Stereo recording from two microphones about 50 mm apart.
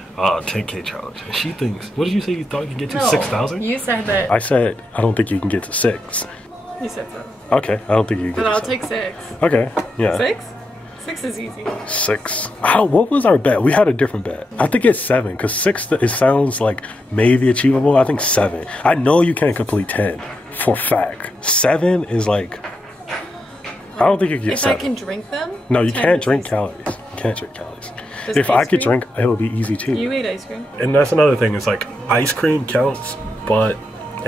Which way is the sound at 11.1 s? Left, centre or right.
Centre.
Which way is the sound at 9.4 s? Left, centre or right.
Left.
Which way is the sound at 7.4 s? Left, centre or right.
Left.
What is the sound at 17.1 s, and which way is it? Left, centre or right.
Speech, left.